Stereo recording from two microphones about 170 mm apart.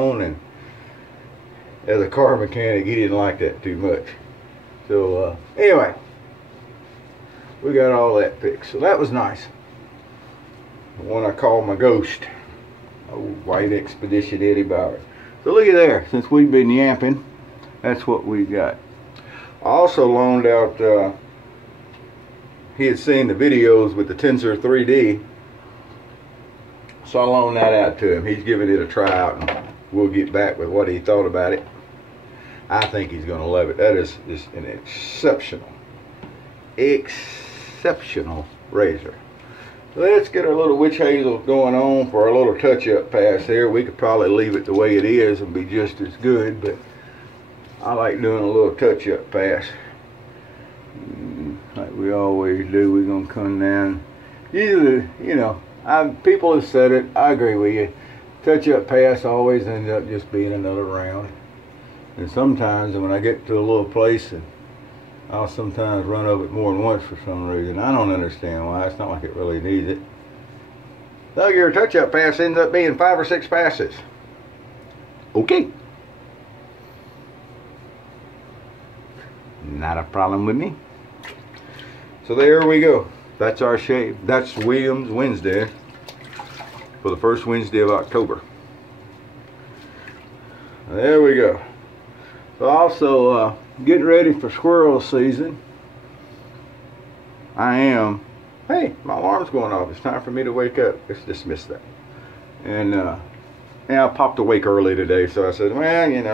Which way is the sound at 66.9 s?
40° left (ahead or behind).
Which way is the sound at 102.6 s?
10° left (ahead or behind).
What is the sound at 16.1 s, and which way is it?
Speech, 20° left (ahead or behind).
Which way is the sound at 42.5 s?
5° left (ahead or behind).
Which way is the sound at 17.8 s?
5° right (ahead or behind).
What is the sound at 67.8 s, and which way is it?
Speech, 25° left (ahead or behind).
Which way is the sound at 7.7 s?
Centre (ahead or behind).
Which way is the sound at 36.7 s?
Centre (ahead or behind).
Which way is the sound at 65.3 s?
25° left (ahead or behind).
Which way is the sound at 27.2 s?
50° right (ahead or behind).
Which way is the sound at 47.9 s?
5° left (ahead or behind).